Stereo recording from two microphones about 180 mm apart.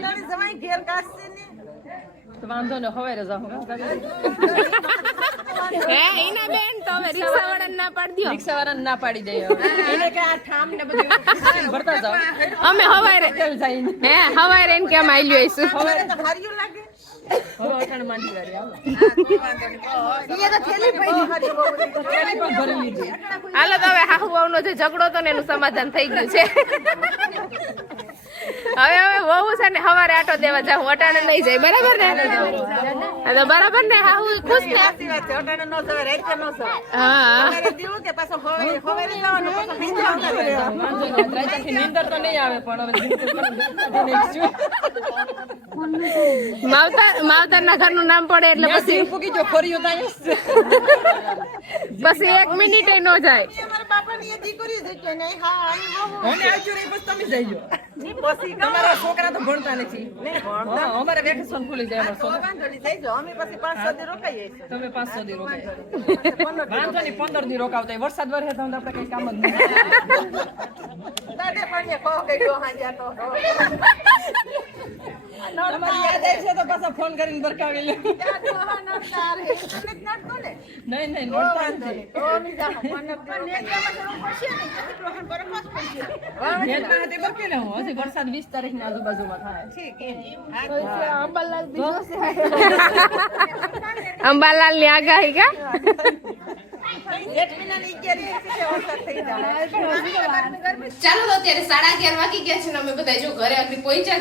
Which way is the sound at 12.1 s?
60° left (ahead or behind).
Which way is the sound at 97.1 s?
30° left (ahead or behind).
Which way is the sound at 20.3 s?
65° left (ahead or behind).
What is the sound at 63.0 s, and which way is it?
Speech, 15° left (ahead or behind).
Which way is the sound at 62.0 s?
60° left (ahead or behind).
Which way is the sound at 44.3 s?
Centre (ahead or behind).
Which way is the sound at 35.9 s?
10° left (ahead or behind).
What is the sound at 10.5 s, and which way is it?
A woman's voice, 45° right (ahead or behind).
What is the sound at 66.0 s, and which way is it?
Speech, 25° right (ahead or behind).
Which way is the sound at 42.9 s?
25° right (ahead or behind).